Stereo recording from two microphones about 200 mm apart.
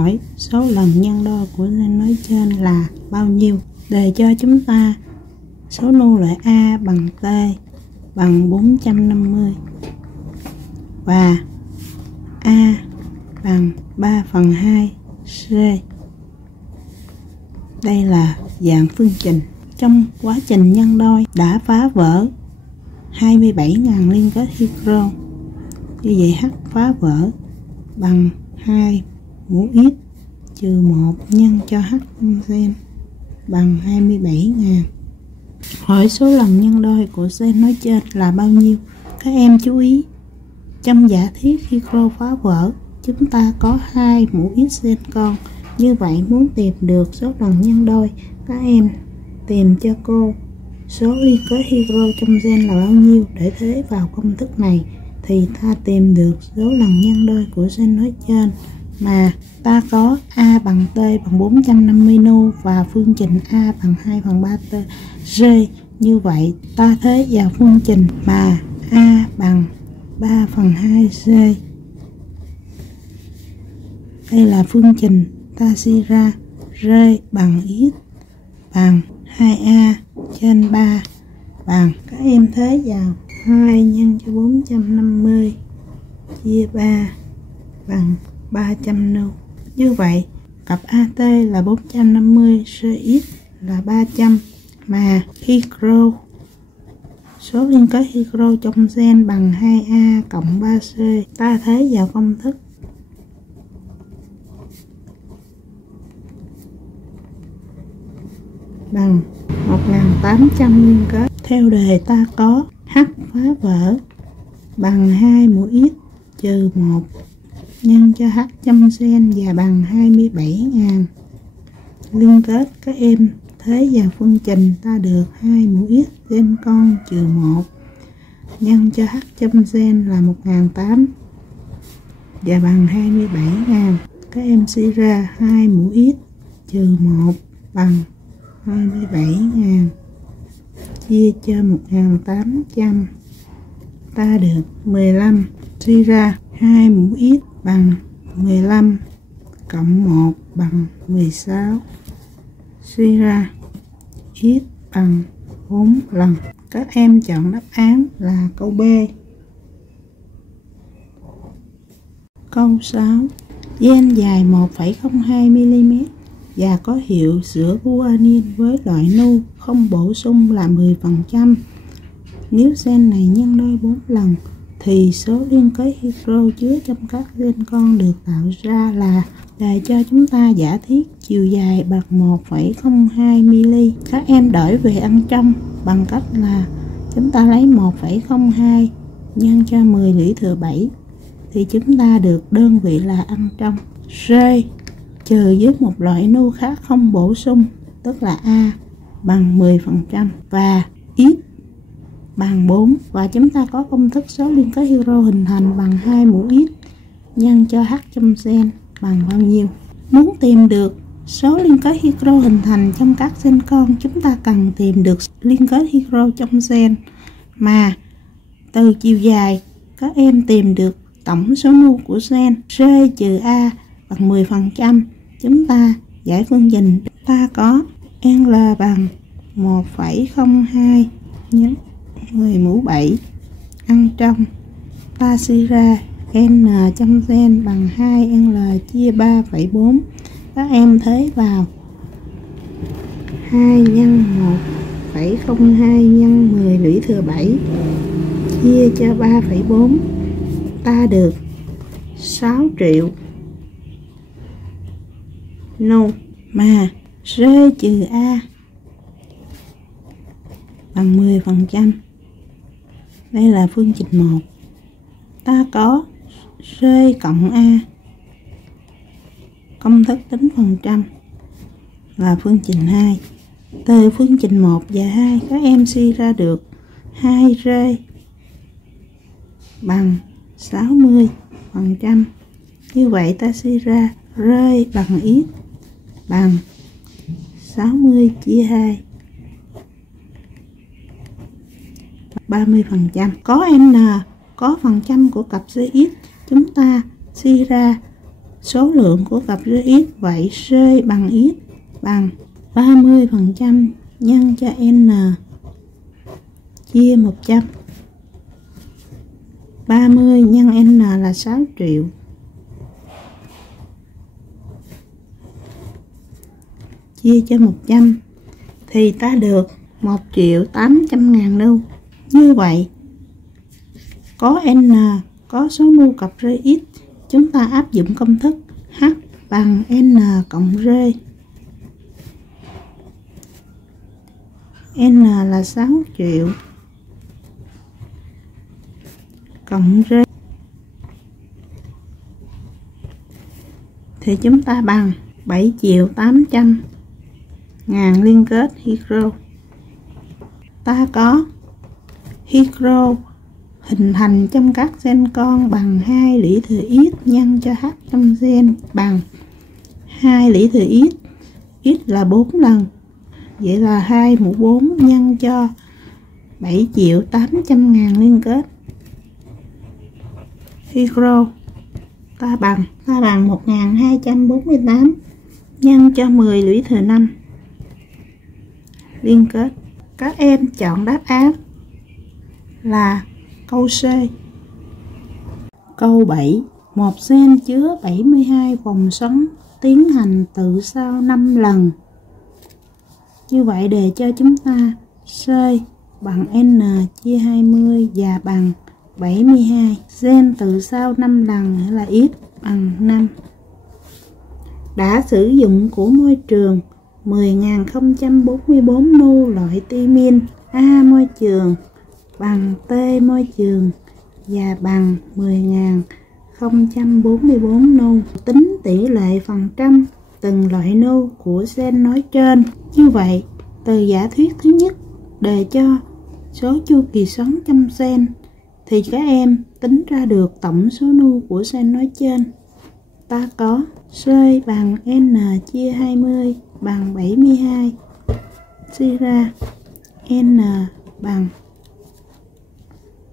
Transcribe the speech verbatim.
hỏi số lần nhân đo của nên nói trên là bao nhiêu. Đề cho chúng ta số nu loại A bằng T bằng bốn trăm năm mươi và A bằng ba phần hai C. Đây là dạng phương trình. Trong quá trình nhân đôi đã phá vỡ hai mươi bảy nghìn liên kết hydro. Như vậy H phá vỡ bằng hai mũ X trừ một nhân cho H gen bằng hai mươi bảy nghìn. Hỏi số lần nhân đôi của gen nói trên là bao nhiêu. Các em chú ý, trong giả thiết hydro phá vỡ chúng ta có hai mũ X gen con. Như vậy muốn tìm được số lần nhân đôi, các em tìm cho cô số liên kết hydro trong gen là bao nhiêu. Để thế vào công thức này thì ta tìm được số lần nhân đôi của gen nói trên, mà ta có A bằng T bằng bốn trăm năm mươi nu và phương trình A bằng hai phần ba T G. Như vậy ta thế vào phương trình mà A bằng ba phần hai G. Đây là phương trình ta suy ra R bằng X bằng hai A trên ba bằng, các em thế vào hai nhân cho bốn trăm năm mươi chia ba bằng ba trăm nu. Như vậy cặp a tê là bốn trăm năm mươi, xê ích là ba trăm, mà hydro số liên kết hydro trong gen bằng hai a cộng ba xê. Ta thế vào công thức bằng một nghìn tám trăm liên kết. Theo đề ta có H phá vỡ bằng hai mũ X trừ một nhân cho H trong gen và bằng hai mươi bảy nghìn liên kết. Các em thế vào phương trình ta được hai mũ X gen con trừ một nhân cho H trong gen là một nghìn tám trăm và bằng hai mươi bảy nghìn. Các em suy ra hai mũ X trừ một bằng hai mươi bảy nghìn chia cho một nghìn tám trăm, ta được mười lăm. Suy ra hai mũ X bằng mười lăm cộng một bằng mười sáu. Suy ra X bằng bốn lần. Các em chọn đáp án là câu B. Câu sáu. Gen dài một phẩy không hai mi li mét và có hiệu sữa guanin với loại nu không bổ sung là mười phần trăm. Nếu gen này nhân đôi bốn lần thì số liên kết hydro chứa trong các gen con được tạo ra là. Đề cho chúng ta giả thiết chiều dài bằng một phẩy không hai mi li mét. Các em đổi về ăn trong bằng cách là chúng ta lấy một phẩy không hai nhân cho mười lũy thừa bảy thì chúng ta được đơn vị là ăn trong. R trừ với một loại nu khác không bổ sung tức là A bằng mười phần trăm và X bằng bốn, và chúng ta có công thức số liên kết hydro hình thành bằng hai mũ X nhân cho H trong gen bằng bao nhiêu. Muốn tìm được số liên kết hydro hình thành trong các gen con, chúng ta cần tìm được liên kết hydro trong gen, mà từ chiều dài các em tìm được tổng số nu của gen. R trừ A bằng mười phần trăm. Chúng ta giải phương trình ta có L bằng một phẩy không hai nhân mười mũ bảy ăn trong Ta suy ra n trong gen bằng hai L chia ba phẩy bốn. Các em thế vào hai nhân một phẩy không hai nhân mười lũy thừa bảy chia cho ba phẩy bốn. Ta được sáu triệu nô mà R trừ A bằng mười phần trăm. Đây là phương trình một. Ta có R cộng A, công thức tính phần trăm là phương trình hai. Từ phương trình một và hai các em suy ra được hai R bằng sáu mươi phần trăm. Như vậy ta suy ra R bằng X bằng sáu mươi chia hai, ba mươi phần trăm. Có N có phần trăm của cặp R X, chúng ta suy ra số lượng của cặp R X. Vậy R bằng X bằng ba mươi phần trăm nhân cho N chia một trăm. ba mươi nhân N là sáu triệu. Chia cho một trăm thì ta được một triệu tám trăm ngàn nô. Như vậy có N có số nu cặp R X, chúng ta áp dụng công thức H bằng N cộng R. N là sáu triệu cộng R thì chúng ta bằng bảy triệu tám trăm ngàn liên kết hydro. Ta có hydro hình thành trong các gen con bằng hai lũy thừa X nhân cho H trong gen bằng hai lũy thừa X. X là bốn lần. Vậy là hai mũ bốn nhân cho bảy triệu tám trăm ngàn liên kết hydro. Ta bằng ta bằng một nghìn hai trăm bốn mươi tám nhân cho mười lũy thừa năm liên kết. Các em chọn đáp án là câu C. Câu bảy. Một gen chứa bảy mươi hai vòng xoắn tiến hành tự sao năm lần. Như vậy đề cho chúng ta C bằng N chia hai mươi và bằng bảy mươi hai. Gen tự sao năm lần là X bằng năm. Đã sử dụng của môi trường mười nghìn không trăm bốn mươi bốn nu loại timin. A môi trường bằng T môi trường và bằng mười nghìn không trăm bốn mươi bốn nu. Tính tỷ lệ phần trăm từng loại nu của gen nói trên. Như vậy từ giả thuyết thứ nhất đề cho số chu kỳ xoắn trong gen thì các em tính ra được tổng số nu của gen nói trên. Ta có C bằng N chia hai mươi bằng bảy mươi hai. Suy ra N bằng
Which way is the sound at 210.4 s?
30° left (ahead or behind).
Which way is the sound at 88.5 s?
10° left (ahead or behind).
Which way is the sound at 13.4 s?
30° left (ahead or behind).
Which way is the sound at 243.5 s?
10° left (ahead or behind).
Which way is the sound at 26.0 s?
30° left (ahead or behind).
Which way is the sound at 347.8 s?
5° left (ahead or behind).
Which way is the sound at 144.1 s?
10° left (ahead or behind).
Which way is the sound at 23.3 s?
30° left (ahead or behind).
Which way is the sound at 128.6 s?
15° left (ahead or behind).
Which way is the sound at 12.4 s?
25° left (ahead or behind).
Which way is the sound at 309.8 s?
15° left (ahead or behind).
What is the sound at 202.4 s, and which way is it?
Speech, 25° left (ahead or behind).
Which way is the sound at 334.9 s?
15° left (ahead or behind).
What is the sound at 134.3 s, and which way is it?
A woman's voice, 15° left (ahead or behind).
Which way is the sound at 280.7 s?
15° left (ahead or behind).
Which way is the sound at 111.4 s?
25° left (ahead or behind).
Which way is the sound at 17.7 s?
30° left (ahead or behind).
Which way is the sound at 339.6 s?
15° left (ahead or behind).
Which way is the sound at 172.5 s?
25° left (ahead or behind).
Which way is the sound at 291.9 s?
10° left (ahead or behind).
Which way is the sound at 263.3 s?
25° left (ahead or behind).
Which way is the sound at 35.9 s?
25° left (ahead or behind).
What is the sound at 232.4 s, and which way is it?
A woman's voice, 35° left (ahead or behind).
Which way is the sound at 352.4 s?
20° left (ahead or behind).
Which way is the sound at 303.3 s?
20° left (ahead or behind).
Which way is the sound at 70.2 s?
25° left (ahead or behind).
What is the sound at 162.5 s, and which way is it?
Speech, 30° left (ahead or behind).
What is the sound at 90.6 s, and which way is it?
Speech, 20° left (ahead or behind).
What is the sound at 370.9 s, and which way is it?
Speech, 15° left (ahead or behind).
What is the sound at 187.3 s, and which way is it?
Speech, 25° left (ahead or behind).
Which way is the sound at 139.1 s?
10° left (ahead or behind).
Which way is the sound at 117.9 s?
20° left (ahead or behind).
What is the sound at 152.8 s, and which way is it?
A woman's voice, 10° left (ahead or behind).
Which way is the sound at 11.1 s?
30° left (ahead or behind).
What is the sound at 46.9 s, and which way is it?
Speech, 15° left (ahead or behind).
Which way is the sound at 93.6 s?
15° left (ahead or behind).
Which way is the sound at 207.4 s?
25° left (ahead or behind).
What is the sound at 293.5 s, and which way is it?
A woman's voice, 20° left (ahead or behind).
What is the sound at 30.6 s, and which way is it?
A woman's voice, 35° left (ahead or behind).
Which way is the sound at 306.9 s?
20° left (ahead or behind).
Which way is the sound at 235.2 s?
30° left (ahead or behind).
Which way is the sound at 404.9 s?
15° left (ahead or behind).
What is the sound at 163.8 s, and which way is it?
Speech, 25° left (ahead or behind).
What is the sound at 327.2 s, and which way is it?
Speech, 20° left (ahead or behind).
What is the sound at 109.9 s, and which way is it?
A woman's voice, 5° left (ahead or behind).